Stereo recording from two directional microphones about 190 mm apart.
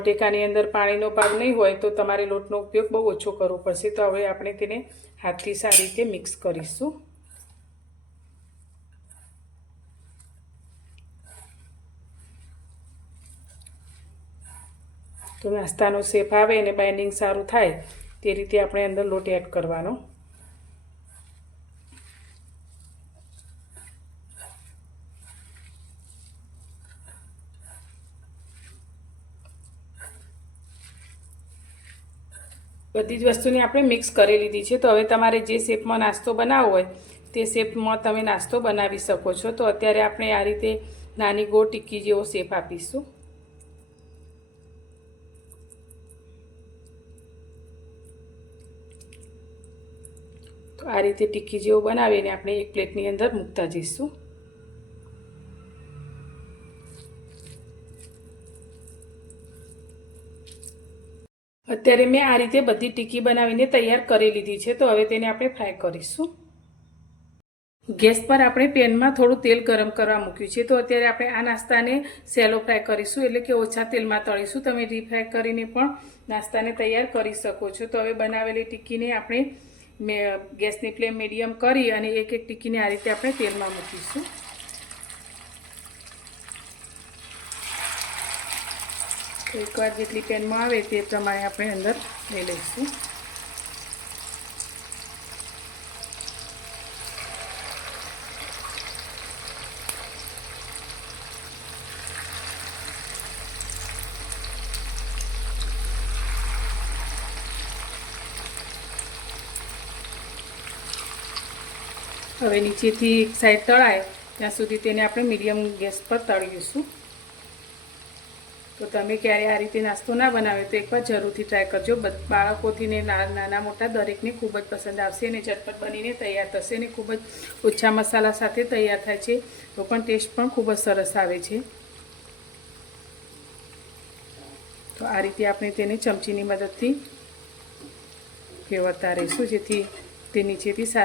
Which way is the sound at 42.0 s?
30° left (ahead or behind).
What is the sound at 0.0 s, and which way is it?
Speech, 30° left (ahead or behind).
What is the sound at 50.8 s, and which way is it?
A woman's voice, 30° left (ahead or behind).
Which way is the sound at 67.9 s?
55° left (ahead or behind).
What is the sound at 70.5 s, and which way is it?
A woman's voice, 50° left (ahead or behind).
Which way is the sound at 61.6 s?
45° left (ahead or behind).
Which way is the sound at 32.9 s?
40° left (ahead or behind).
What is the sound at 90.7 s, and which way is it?
A woman's voice, 60° left (ahead or behind).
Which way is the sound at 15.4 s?
30° left (ahead or behind).